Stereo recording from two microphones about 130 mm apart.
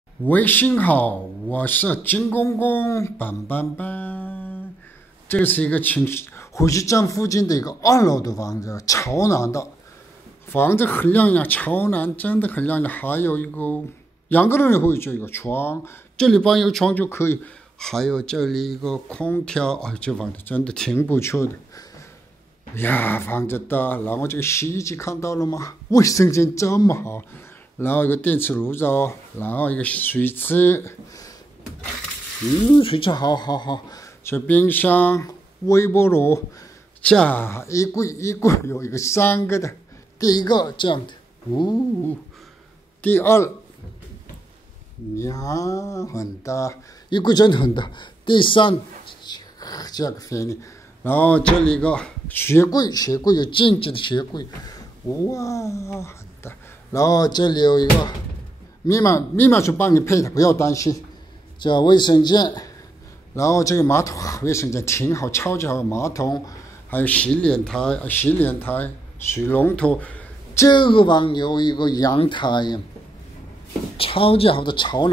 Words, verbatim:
微信好，我是金公公，棒棒棒。这个是一个青火车站附近的一个二楼的房子，朝南的，房子很亮呀，朝南真的很亮呀。还有一个两个人会就一个床，这里搬一个床就可以。还有这里一个空调，哎，这房子真的挺不错的。呀，房子大，然后这个洗衣机看到了吗？卫生间这么好。然后一个电磁炉子哦，然后一个水池，嗯，水池好好好。这冰箱、微波炉，加衣柜，衣柜有一个三个的，第一个这样的，哦，第二，呀，很大，衣柜真的很大。第三，这个便宜。然后这里一个鞋柜，鞋柜有镜子的鞋柜，哇，很大。然后这里有一个密码，密码是帮你配的，不要担心。这卫生间，然后这个马桶，卫生间挺好，超级好，马桶，还有洗脸台，洗脸台，水龙头。这个房有一个阳台，超级好的朝南。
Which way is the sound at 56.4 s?
25° left (ahead or behind).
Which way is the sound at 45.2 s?
25° left (ahead or behind).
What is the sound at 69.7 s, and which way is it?
Speech, 5° left (ahead or behind).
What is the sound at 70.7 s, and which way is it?
Speech, 40° left (ahead or behind).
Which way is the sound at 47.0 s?
35° left (ahead or behind).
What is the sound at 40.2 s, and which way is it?
A woman's voice, 30° left (ahead or behind).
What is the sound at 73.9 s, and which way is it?
Speech, 45° left (ahead or behind).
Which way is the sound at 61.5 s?
35° left (ahead or behind).